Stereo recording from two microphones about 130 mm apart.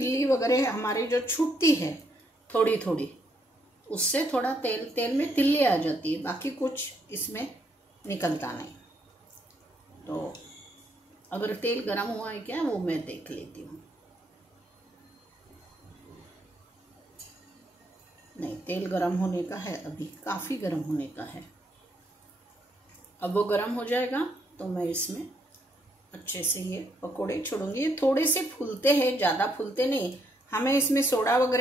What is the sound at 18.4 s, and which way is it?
Speech, 15° left (ahead or behind).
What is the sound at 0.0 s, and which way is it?
A woman's voice, 20° left (ahead or behind).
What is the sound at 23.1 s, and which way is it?
Speech, 15° left (ahead or behind).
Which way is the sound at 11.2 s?
15° left (ahead or behind).